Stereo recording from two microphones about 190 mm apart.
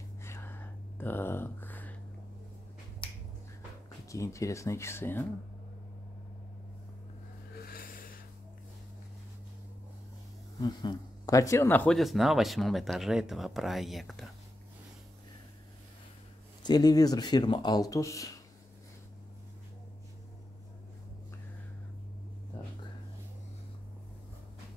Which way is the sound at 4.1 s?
15° left (ahead or behind).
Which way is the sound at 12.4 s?
Centre (ahead or behind).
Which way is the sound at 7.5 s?
50° left (ahead or behind).